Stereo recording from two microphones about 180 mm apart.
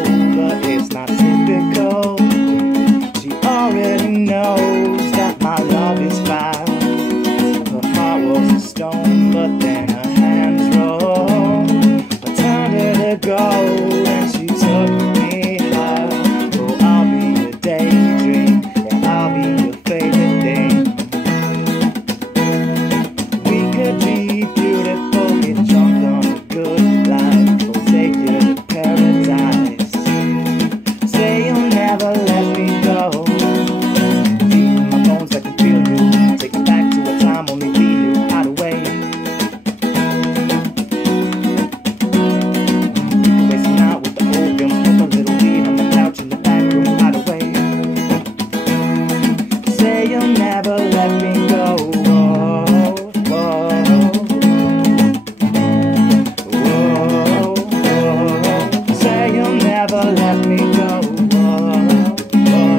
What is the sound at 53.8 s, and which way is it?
Music, 35° left (ahead or behind).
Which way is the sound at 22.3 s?
40° left (ahead or behind).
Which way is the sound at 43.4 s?
35° left (ahead or behind).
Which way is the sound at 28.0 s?
40° left (ahead or behind).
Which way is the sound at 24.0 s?
40° left (ahead or behind).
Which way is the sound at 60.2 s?
40° left (ahead or behind).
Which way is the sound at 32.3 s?
40° left (ahead or behind).